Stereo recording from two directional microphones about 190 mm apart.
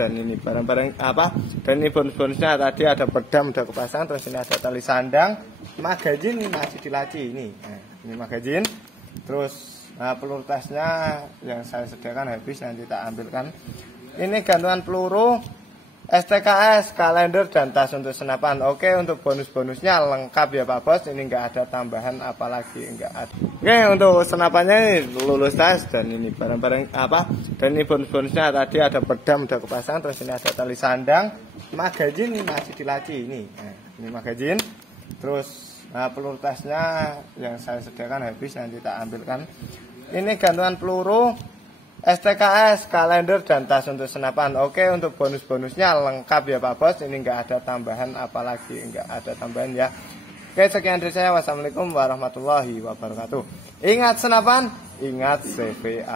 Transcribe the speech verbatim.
Dan ini barang-barang apa? Dan ini bonus-bonusnya tadi ada pedam udah kepasang, terus ini ada tali sandang, magazin ini masih dilaci ini. Nah, ini magazin. Terus nah, peluru tasnya yang saya sediakan habis, nanti tak ambilkan. Ini gantungan peluru, S T K S, kalender dan tas untuk senapan. Oke, untuk bonus-bonusnya lengkap ya Pak Bos. Ini enggak ada tambahan apalagi enggak ada. Oke, untuk senapannya ini lulus tas dan ini barang-barang apa? Dan ini bonus-bonusnya tadi ada pedam udah kepasang, terus ini ada tali sandang, magazin ini masih dilaci ini. Nah, ini magazin. Terus nah, peluru tasnya yang saya sediakan habis, nanti tak ambilkan. Ini gantungan peluru, S T K S, kalender dan tas untuk senapan. Oke, untuk bonus-bonusnya lengkap ya Pak Bos. Ini enggak ada tambahan apalagi enggak ada tambahan ya. Oke, sekian dari saya. Wassalamualaikum warahmatullahi wabarakatuh. Ingat senapan, ingat C V A.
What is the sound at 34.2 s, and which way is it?
A man's voice, 10° right (ahead or behind).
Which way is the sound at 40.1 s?
10° left (ahead or behind).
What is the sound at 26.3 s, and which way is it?
A man's voice, 35° left (ahead or behind).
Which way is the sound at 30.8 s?
5° right (ahead or behind).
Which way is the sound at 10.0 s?
5° right (ahead or behind).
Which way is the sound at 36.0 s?
5° right (ahead or behind).